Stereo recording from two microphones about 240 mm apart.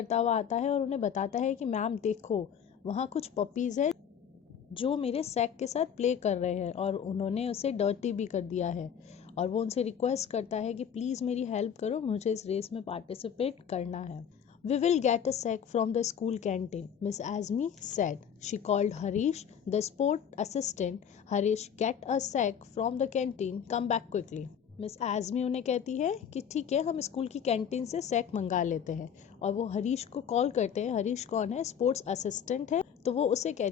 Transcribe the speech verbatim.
करता हुआ आता है और उन्हें बताता है कि मैम देखो वहाँ कुछ पपीज़ है जो मेरे सैक के साथ प्ले कर रहे हैं और उन्होंने उसे डर्टी भी कर दिया है। और वो उनसे रिक्वेस्ट करता है कि प्लीज़ मेरी हेल्प करो, मुझे इस रेस में पार्टिसिपेट करना है। We will get a sack from the school canteen, Miss Azmi said. She called Harish, the sport assistant. Harish, get a sack from the canteen. Come back quickly. Miss Azmi उन्हें कहती है कि ठीक है हम स्कूल की कैंटीन से sac मंगा लेते हैं। और वो हरीश को कॉल करते हैं। हरीश कौन है? स्पोर्ट्स असिस्टेंट है। तो वो उसे कहती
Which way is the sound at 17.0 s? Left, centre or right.
Left.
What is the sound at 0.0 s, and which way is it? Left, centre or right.
A woman's voice, left.